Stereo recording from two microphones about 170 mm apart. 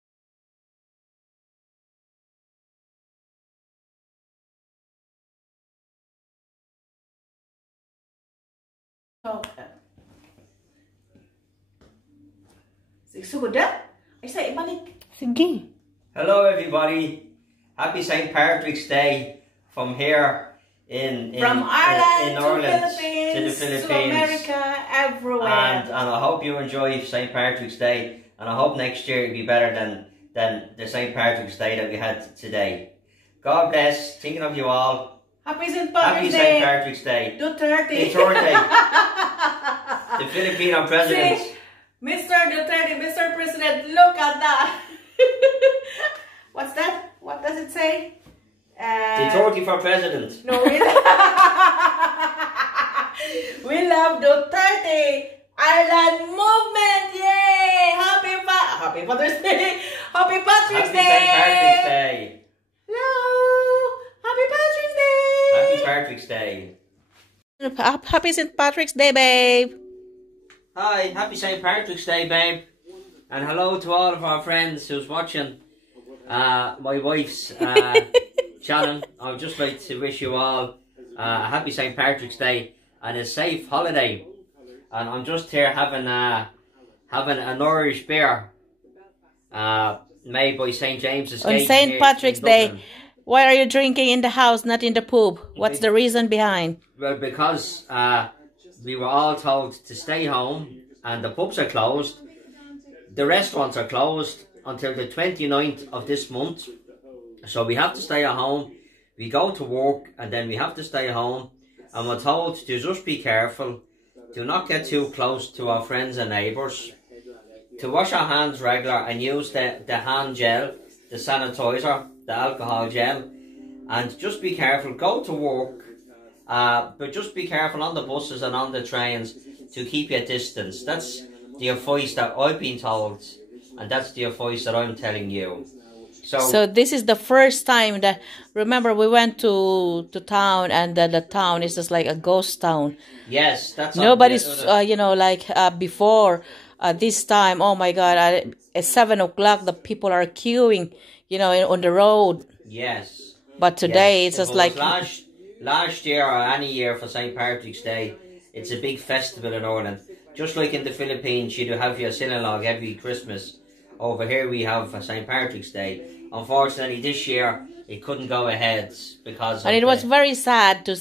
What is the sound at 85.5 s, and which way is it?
Speech, 15° left (ahead or behind).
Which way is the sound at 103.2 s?
10° left (ahead or behind).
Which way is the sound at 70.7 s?
15° left (ahead or behind).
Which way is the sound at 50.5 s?
10° left (ahead or behind).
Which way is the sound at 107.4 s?
10° left (ahead or behind).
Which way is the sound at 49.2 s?
10° right (ahead or behind).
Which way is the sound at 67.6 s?
Centre (ahead or behind).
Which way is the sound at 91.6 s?
Centre (ahead or behind).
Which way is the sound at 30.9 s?
5° right (ahead or behind).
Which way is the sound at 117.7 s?
10° left (ahead or behind).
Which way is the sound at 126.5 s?
10° left (ahead or behind).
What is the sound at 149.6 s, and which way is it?
Speech, centre (ahead or behind).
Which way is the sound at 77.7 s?
5° right (ahead or behind).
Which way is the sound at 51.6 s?
Centre (ahead or behind).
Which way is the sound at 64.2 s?
Centre (ahead or behind).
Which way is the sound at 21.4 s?
Centre (ahead or behind).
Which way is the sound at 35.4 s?
5° left (ahead or behind).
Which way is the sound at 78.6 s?
15° left (ahead or behind).